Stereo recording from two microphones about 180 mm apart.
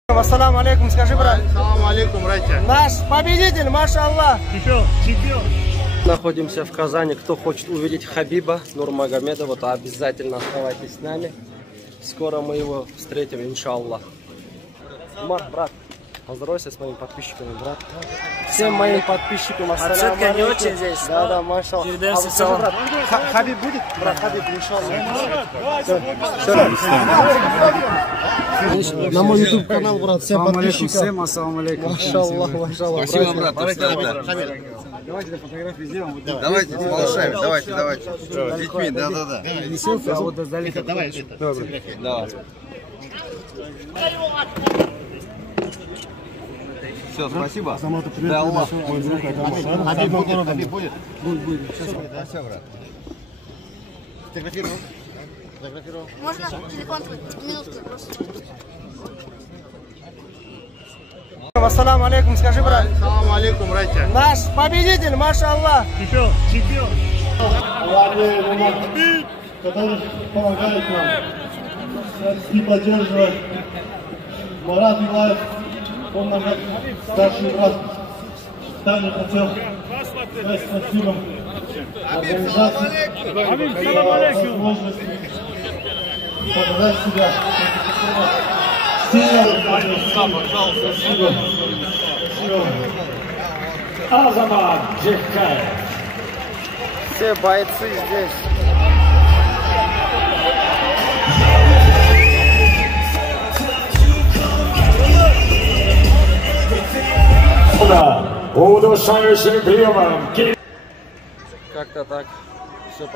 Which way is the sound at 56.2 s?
15° left (ahead or behind).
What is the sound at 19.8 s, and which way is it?
Speech, 10° right (ahead or behind).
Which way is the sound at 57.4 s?
20° left (ahead or behind).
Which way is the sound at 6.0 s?
5° right (ahead or behind).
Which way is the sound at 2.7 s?
5° left (ahead or behind).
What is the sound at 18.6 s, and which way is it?
Speech, 10° left (ahead or behind).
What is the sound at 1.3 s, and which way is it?
Speech, 5° right (ahead or behind).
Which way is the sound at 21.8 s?
25° right (ahead or behind).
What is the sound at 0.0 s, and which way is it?
Speech, 10° left (ahead or behind).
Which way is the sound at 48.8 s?
75° right (ahead or behind).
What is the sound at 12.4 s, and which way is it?
Speech, 5° left (ahead or behind).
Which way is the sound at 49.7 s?
30° right (ahead or behind).